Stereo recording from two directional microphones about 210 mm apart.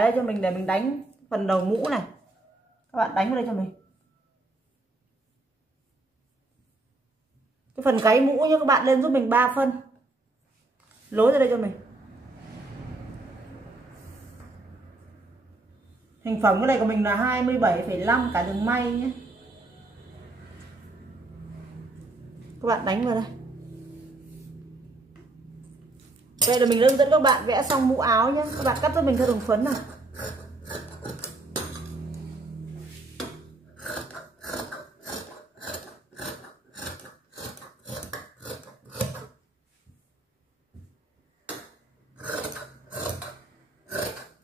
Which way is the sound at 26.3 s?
20° right (ahead or behind).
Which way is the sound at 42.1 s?
5° right (ahead or behind).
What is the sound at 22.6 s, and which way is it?
Speech, 20° right (ahead or behind).